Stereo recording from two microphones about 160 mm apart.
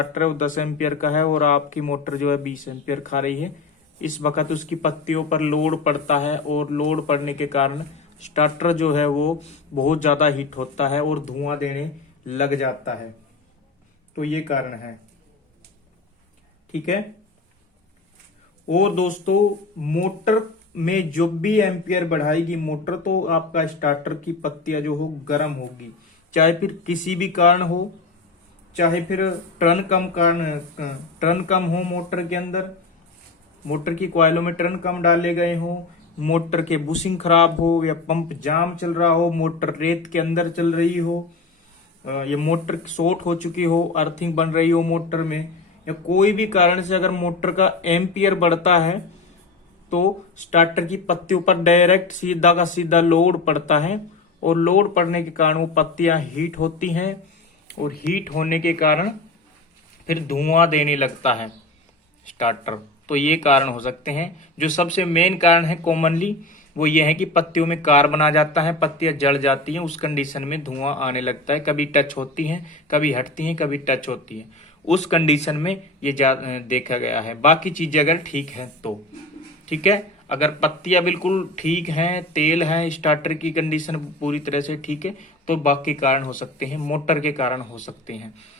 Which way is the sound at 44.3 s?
45° left (ahead or behind).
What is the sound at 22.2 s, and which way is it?
Speech, 55° left (ahead or behind).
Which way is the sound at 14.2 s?
45° left (ahead or behind).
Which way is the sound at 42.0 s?
45° left (ahead or behind).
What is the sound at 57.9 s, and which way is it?
Speech, 65° left (ahead or behind).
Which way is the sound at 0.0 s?
50° left (ahead or behind).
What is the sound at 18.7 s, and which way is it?
Speech, 50° left (ahead or behind).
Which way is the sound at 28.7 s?
50° left (ahead or behind).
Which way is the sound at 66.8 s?
55° left (ahead or behind).